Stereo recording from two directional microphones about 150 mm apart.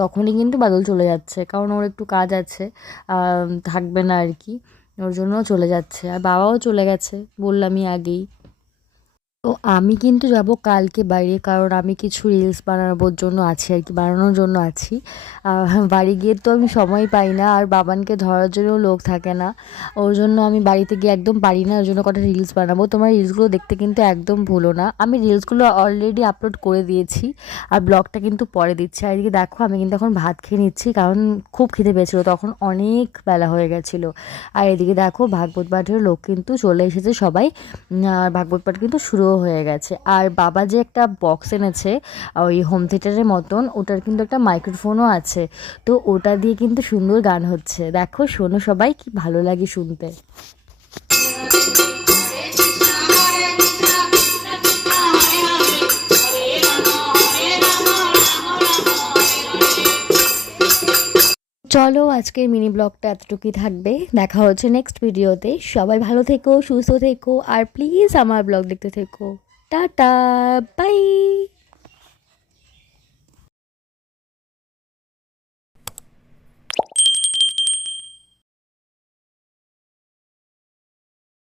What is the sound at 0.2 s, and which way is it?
Speech, 25° left (ahead or behind).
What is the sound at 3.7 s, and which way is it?
Speech, 40° left (ahead or behind).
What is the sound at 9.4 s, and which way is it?
Speech, 50° left (ahead or behind).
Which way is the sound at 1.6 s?
20° left (ahead or behind).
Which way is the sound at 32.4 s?
30° left (ahead or behind).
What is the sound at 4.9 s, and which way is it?
Speech, 20° left (ahead or behind).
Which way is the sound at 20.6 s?
55° left (ahead or behind).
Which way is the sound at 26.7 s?
60° left (ahead or behind).